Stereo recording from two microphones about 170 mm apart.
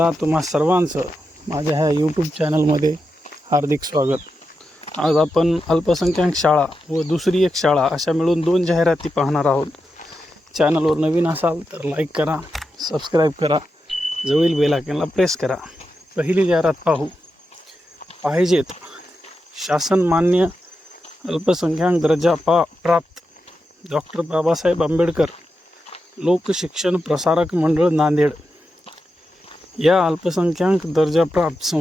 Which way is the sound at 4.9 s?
Centre (ahead or behind).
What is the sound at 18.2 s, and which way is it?
Speech, 5° right (ahead or behind).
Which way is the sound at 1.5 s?
20° right (ahead or behind).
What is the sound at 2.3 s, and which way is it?
Speech, 10° right (ahead or behind).